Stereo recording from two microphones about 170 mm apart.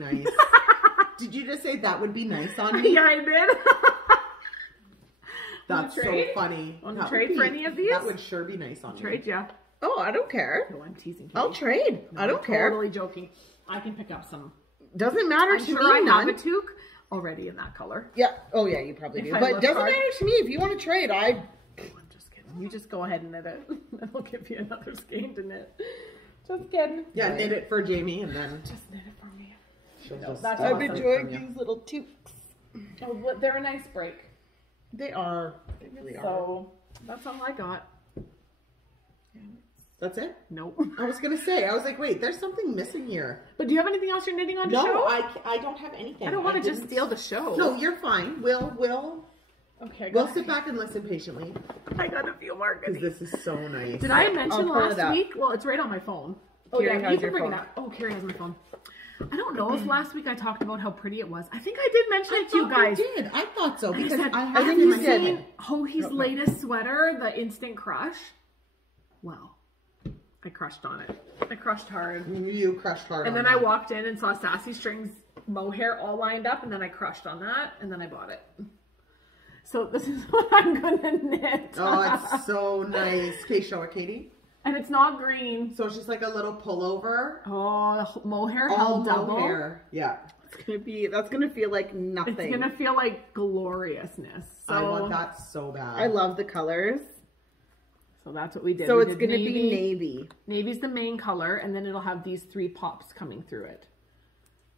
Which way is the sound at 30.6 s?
5° right (ahead or behind).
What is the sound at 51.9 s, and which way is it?
Speech, 15° left (ahead or behind).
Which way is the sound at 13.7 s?
30° left (ahead or behind).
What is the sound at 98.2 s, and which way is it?
Speech, 20° left (ahead or behind).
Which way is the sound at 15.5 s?
20° left (ahead or behind).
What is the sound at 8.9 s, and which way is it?
A woman's voice, 15° left (ahead or behind).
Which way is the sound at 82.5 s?
25° right (ahead or behind).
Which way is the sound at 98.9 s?
10° right (ahead or behind).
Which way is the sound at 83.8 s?
25° right (ahead or behind).